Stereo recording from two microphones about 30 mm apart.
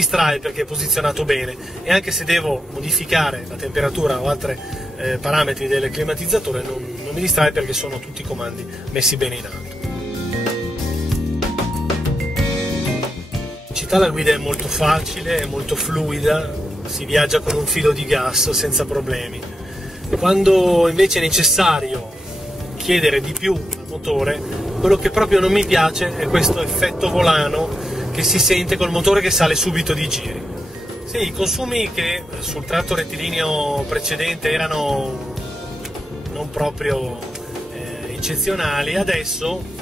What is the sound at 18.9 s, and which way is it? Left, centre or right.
Speech, centre.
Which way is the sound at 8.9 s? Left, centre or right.
Right.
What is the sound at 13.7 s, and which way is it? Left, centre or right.
A man's voice, centre.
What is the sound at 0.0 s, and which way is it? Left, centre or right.
A man's voice, centre.